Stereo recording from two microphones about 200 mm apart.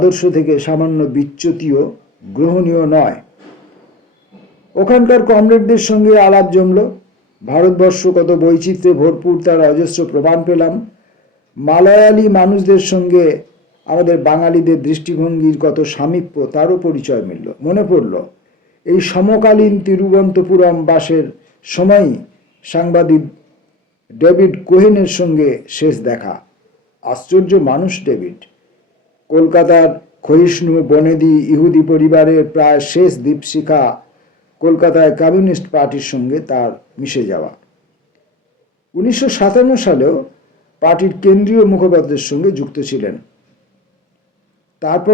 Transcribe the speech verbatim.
আদর্শ থেকে সামান্য বিচ্যুতিও গ্রহণীয় নয়। ওখানকার কমরেডদের সঙ্গে আলাপ জমল। ভারতবর্ষ কত বৈচিত্র্যে ভরপুর তার অজস্র প্রমাণ পেলাম। মালয়ালি মানুষদের সঙ্গে আমাদের বাঙালিদের দৃষ্টিভঙ্গির কত সামীপ্য তারও পরিচয় মিলল। মনে পড়ল এই সমকালীন তিরুবনন্তপুরম বাসের সময়ই সাংবাদিক ডেভিড কোহেনের সঙ্গে শেষ দেখা। আশ্চর্য মানুষ ডেভিড। কলকাতার ক্ষয়িষ্ণু বনেদি ইহুদি পরিবারের প্রায় শেষ দীপশিখা কলকাতায় কমিউনিস্ট পার্টির সঙ্গে তার মিশে যাওয়া। উনিশশো সাতান্ন সালেও পার্টির কেন্দ্রীয় মুখপাত্রের সঙ্গে যুক্ত ছিলেন। তারপর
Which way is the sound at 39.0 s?
40° left (ahead or behind).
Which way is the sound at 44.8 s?
45° left (ahead or behind).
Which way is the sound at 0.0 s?
40° left (ahead or behind).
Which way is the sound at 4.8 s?
40° left (ahead or behind).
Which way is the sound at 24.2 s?
45° left (ahead or behind).